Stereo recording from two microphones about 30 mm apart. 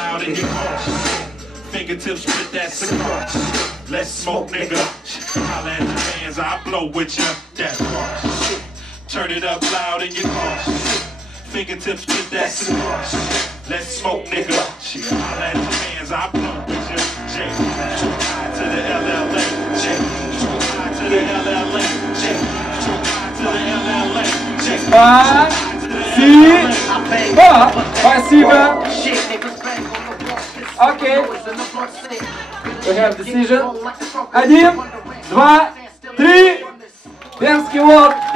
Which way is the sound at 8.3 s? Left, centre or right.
Centre.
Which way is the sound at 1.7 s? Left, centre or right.
Centre.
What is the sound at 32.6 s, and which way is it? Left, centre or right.
A man's voice, centre.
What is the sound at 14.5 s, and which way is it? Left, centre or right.
Speech, centre.